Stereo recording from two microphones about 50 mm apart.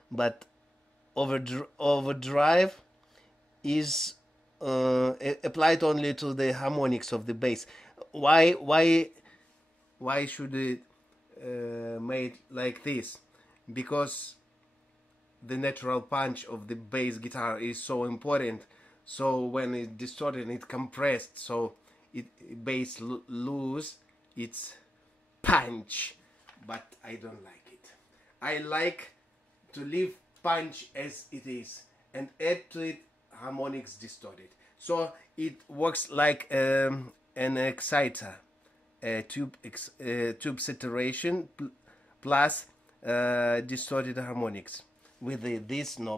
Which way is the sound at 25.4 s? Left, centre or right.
Left.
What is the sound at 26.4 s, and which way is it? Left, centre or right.
Speech, left.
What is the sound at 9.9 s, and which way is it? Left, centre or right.
Speech, left.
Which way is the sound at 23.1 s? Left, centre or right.
Centre.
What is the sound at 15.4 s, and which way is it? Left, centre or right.
Speech, left.